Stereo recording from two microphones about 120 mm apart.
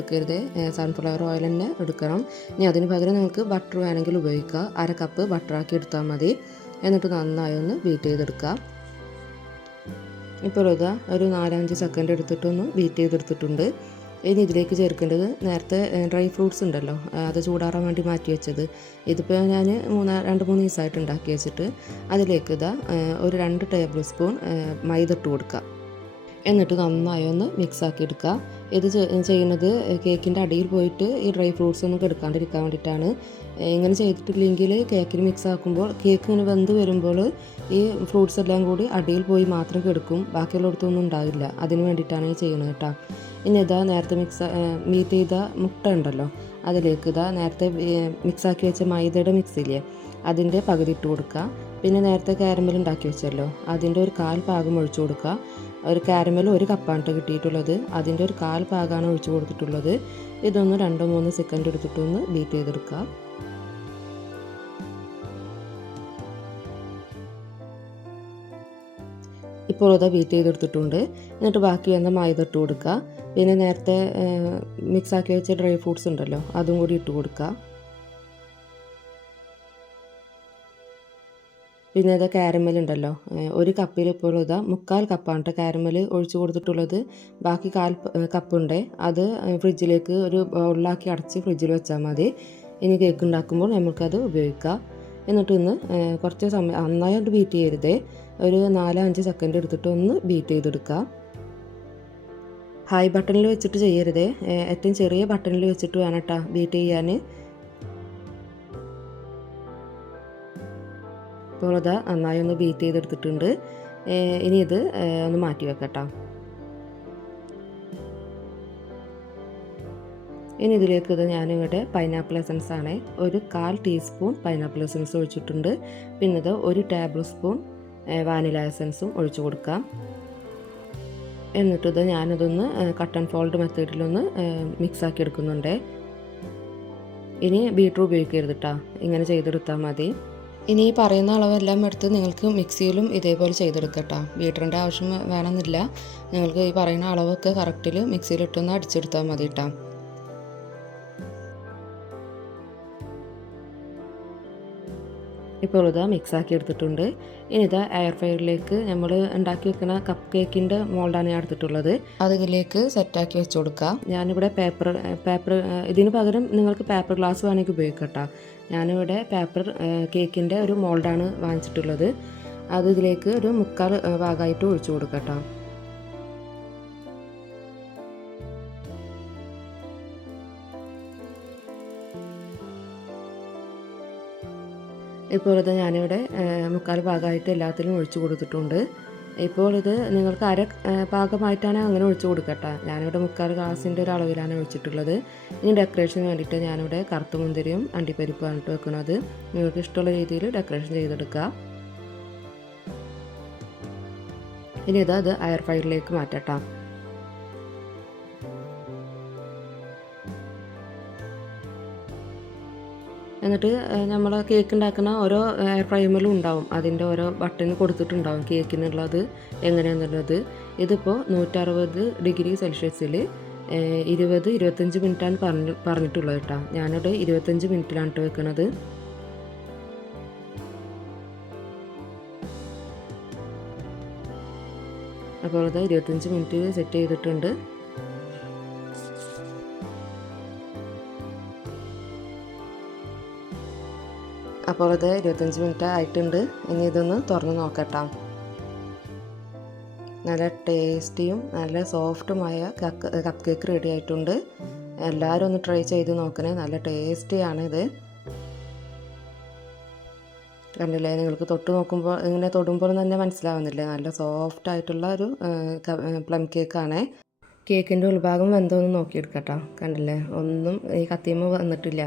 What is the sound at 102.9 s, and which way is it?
A woman's voice, 25° left (ahead or behind).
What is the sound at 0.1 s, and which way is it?
A woman's voice, 30° left (ahead or behind).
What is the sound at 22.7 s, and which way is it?
Speech, 25° left (ahead or behind).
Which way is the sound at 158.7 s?
10° left (ahead or behind).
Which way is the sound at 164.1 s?
10° left (ahead or behind).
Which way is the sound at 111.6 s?
20° left (ahead or behind).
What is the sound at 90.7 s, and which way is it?
A woman's voice, 20° left (ahead or behind).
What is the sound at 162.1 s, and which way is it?
A woman's voice, 35° left (ahead or behind).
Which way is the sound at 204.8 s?
20° left (ahead or behind).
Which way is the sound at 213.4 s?
10° left (ahead or behind).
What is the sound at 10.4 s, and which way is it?
A woman's voice, 20° left (ahead or behind).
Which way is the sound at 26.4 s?
55° left (ahead or behind).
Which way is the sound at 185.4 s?
15° left (ahead or behind).